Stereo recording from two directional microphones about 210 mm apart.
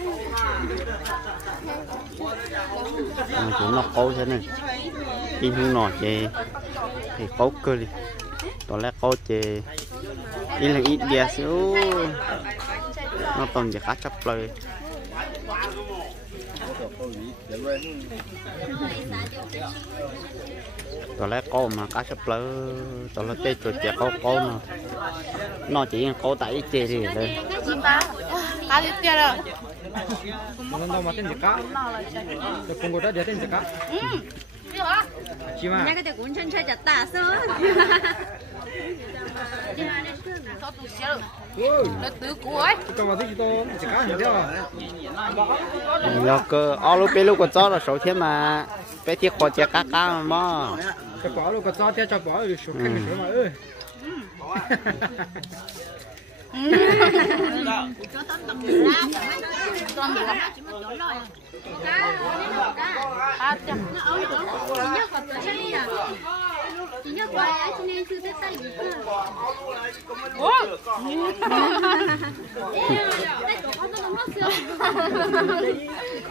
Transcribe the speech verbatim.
Chúng nó câu thế này in hương nọ chè thì câu cơ đi toàn là câu chè in là ít bia xíu nó toàn chỉ cá chắp lời toàn là câu mà cá chắp lời toàn là tê chuột chè câu câu nó nó chỉ câu tại chè thì đây cá ít bia rồi nó đâu mà tên gì cá được cùng của đó để tên gì cá chị mà cái cái cuốn chân chơi chặt tả sơ nó tụt xíu nó tứ cuối cái mà thích to chỉ cá gì đó nó cơ alo pe lúc còn cho là số thế mà pe thiệt khó chặt cá cá mà cái bỏ lúc còn cho thế cho bỏ được số cái mình số mà ơi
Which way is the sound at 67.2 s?
50° right (ahead or behind).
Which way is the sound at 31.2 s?
55° left (ahead or behind).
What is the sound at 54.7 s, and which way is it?
Speech, 65° left (ahead or behind).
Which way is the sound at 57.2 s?
50° right (ahead or behind).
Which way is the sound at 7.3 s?
5° right (ahead or behind).